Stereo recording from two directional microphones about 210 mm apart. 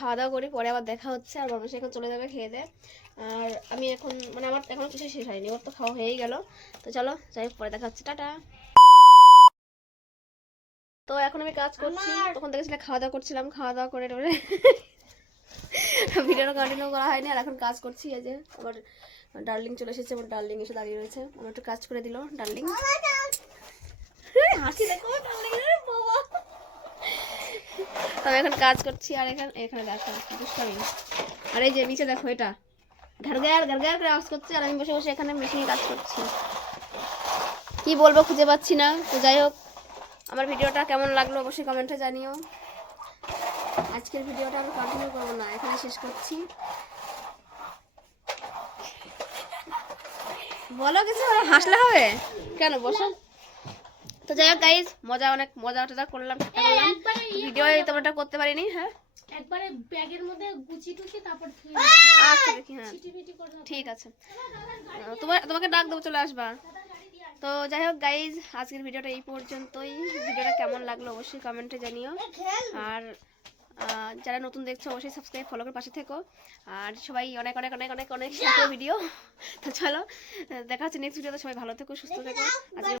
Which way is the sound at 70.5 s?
5° right (ahead or behind).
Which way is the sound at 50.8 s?
25° right (ahead or behind).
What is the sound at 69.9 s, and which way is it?
A child's voice, 30° left (ahead or behind).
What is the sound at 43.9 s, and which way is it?
A woman's voice, 25° right (ahead or behind).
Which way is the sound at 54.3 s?
Centre (ahead or behind).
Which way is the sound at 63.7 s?
Centre (ahead or behind).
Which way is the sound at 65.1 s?
5° right (ahead or behind).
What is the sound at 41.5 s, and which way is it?
Speech, 10° right (ahead or behind).